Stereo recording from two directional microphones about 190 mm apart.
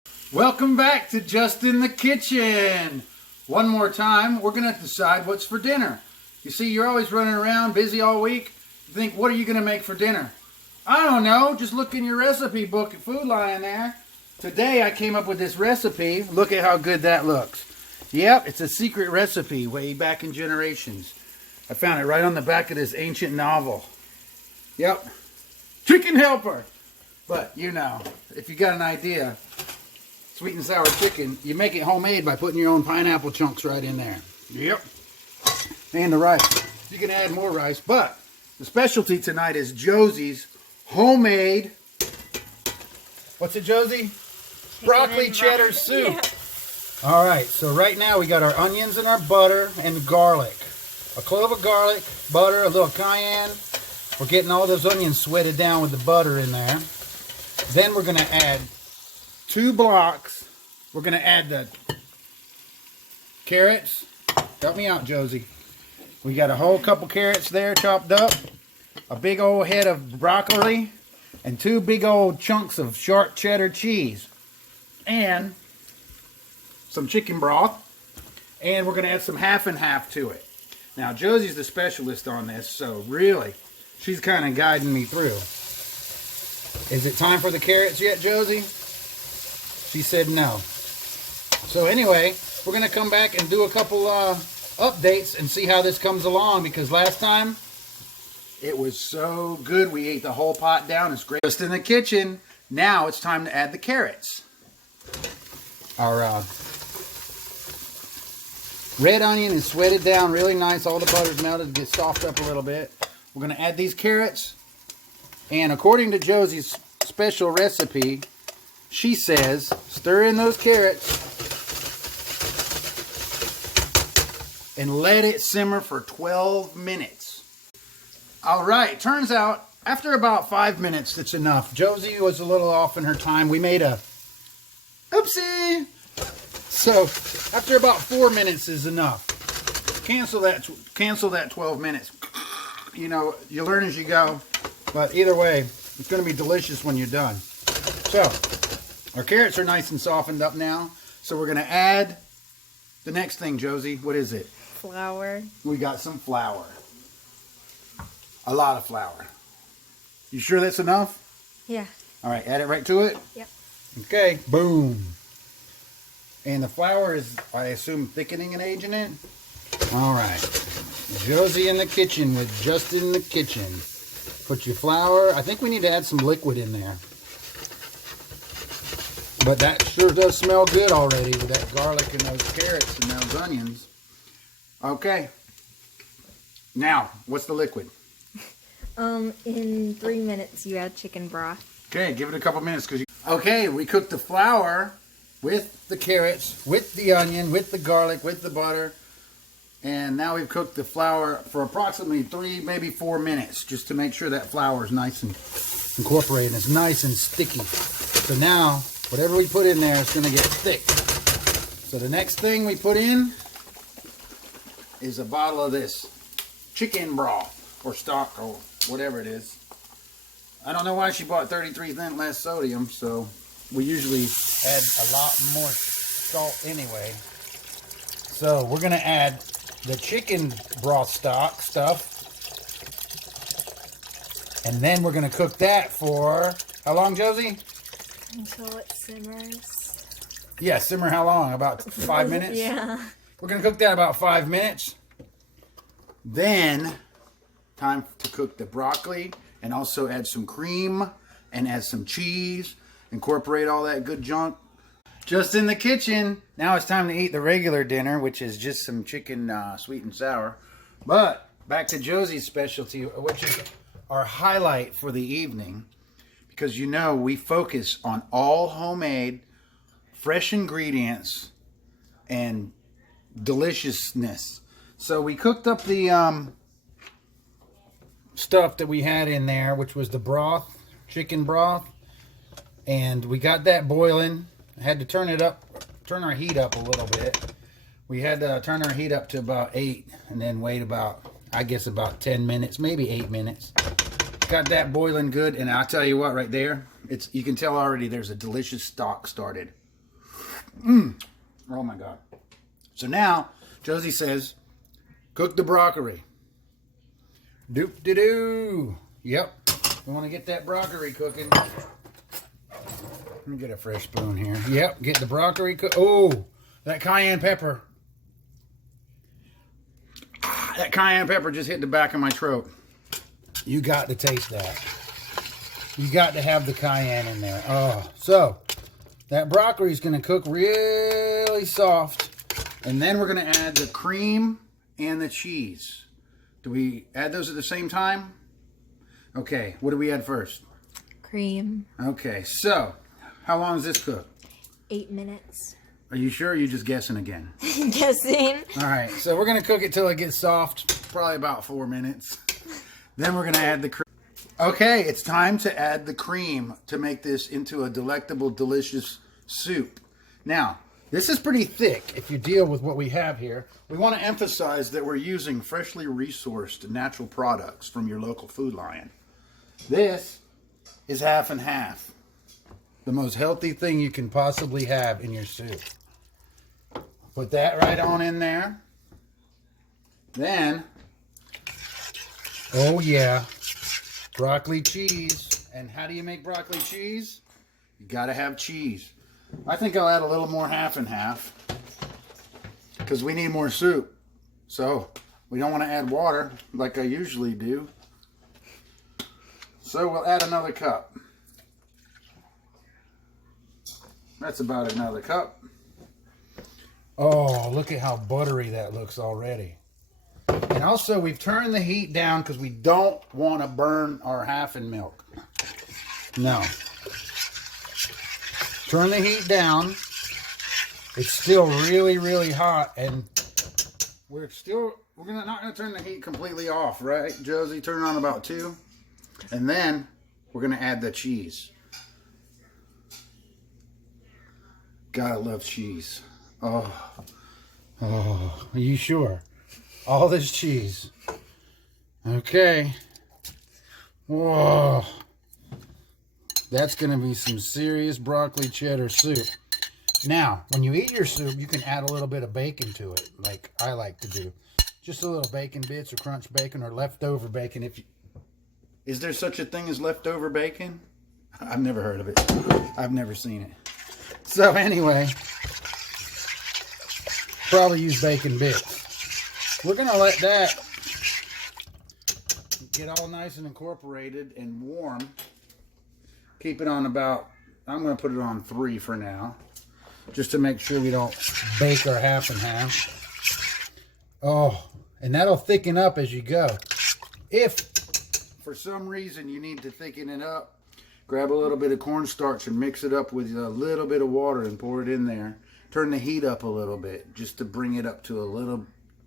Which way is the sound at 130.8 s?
25° right (ahead or behind).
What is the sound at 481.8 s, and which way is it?
Speech, 30° right (ahead or behind).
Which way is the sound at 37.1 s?
25° right (ahead or behind).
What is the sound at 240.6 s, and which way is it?
Speech, 40° right (ahead or behind).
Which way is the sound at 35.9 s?
15° right (ahead or behind).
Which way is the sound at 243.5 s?
40° right (ahead or behind).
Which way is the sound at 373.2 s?
35° right (ahead or behind).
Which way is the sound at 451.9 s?
20° right (ahead or behind).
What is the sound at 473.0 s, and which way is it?
Speech, 35° right (ahead or behind).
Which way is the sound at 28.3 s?
25° left (ahead or behind).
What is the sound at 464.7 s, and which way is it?
Speech, 5° right (ahead or behind).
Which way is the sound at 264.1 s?
40° right (ahead or behind).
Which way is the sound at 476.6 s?
10° left (ahead or behind).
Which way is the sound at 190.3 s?
10° left (ahead or behind).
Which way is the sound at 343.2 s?
5° left (ahead or behind).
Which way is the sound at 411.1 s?
40° right (ahead or behind).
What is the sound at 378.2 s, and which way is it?
Speech, 40° right (ahead or behind).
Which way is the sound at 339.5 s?
10° left (ahead or behind).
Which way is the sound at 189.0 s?
20° left (ahead or behind).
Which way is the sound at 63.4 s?
30° right (ahead or behind).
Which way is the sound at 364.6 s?
25° right (ahead or behind).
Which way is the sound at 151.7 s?
Centre (ahead or behind).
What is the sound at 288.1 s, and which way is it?
Speech, 40° right (ahead or behind).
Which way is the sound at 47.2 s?
30° right (ahead or behind).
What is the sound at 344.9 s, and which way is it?
A woman's voice, 35° left (ahead or behind).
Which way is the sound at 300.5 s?
5° left (ahead or behind).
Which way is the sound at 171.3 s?
35° right (ahead or behind).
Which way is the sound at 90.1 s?
30° right (ahead or behind).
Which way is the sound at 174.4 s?
30° right (ahead or behind).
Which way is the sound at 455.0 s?
25° right (ahead or behind).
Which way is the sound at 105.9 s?
35° right (ahead or behind).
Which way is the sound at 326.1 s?
25° right (ahead or behind).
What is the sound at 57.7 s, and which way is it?
Speech, 25° right (ahead or behind).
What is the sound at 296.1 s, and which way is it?
Speech, centre (ahead or behind).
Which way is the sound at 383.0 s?
40° right (ahead or behind).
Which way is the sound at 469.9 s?
30° right (ahead or behind).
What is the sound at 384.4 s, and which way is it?
Speech, 35° right (ahead or behind).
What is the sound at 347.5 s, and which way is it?
A woman's voice, 35° left (ahead or behind).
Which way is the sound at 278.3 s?
35° right (ahead or behind).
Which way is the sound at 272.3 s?
5° left (ahead or behind).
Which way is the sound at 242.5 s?
5° right (ahead or behind).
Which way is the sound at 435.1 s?
5° left (ahead or behind).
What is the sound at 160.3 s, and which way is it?
Speech, 10° right (ahead or behind).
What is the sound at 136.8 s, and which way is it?
Speech, 30° right (ahead or behind).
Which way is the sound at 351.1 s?
20° right (ahead or behind).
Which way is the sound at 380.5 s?
45° left (ahead or behind).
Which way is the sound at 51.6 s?
25° right (ahead or behind).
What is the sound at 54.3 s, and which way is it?
Speech, 20° right (ahead or behind).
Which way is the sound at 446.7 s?
30° right (ahead or behind).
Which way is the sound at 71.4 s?
10° left (ahead or behind).